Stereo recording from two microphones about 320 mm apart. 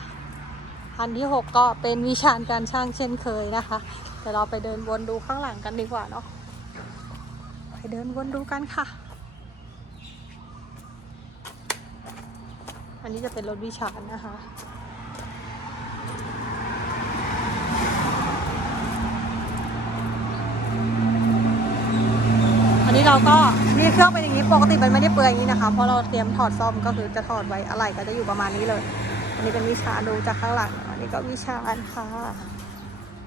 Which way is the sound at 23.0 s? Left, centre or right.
Centre.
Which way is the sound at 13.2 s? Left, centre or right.
Centre.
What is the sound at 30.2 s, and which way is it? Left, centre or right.
Speech, centre.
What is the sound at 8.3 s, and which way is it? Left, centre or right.
Speech, centre.